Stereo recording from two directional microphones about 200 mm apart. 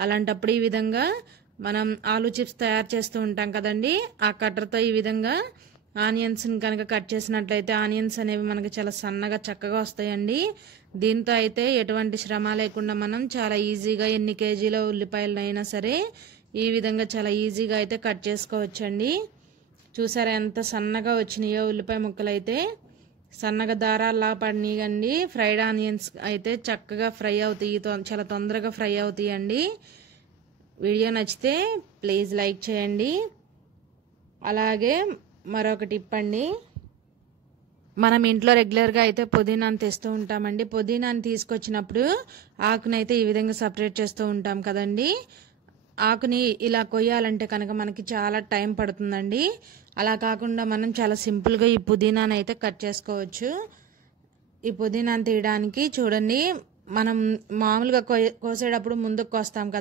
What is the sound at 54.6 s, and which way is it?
Speech, 45° right (ahead or behind).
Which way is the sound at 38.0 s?
55° right (ahead or behind).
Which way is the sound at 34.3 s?
45° right (ahead or behind).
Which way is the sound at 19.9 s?
50° right (ahead or behind).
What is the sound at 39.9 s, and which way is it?
Speech, 50° right (ahead or behind).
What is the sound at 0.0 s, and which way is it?
Speech, 55° right (ahead or behind).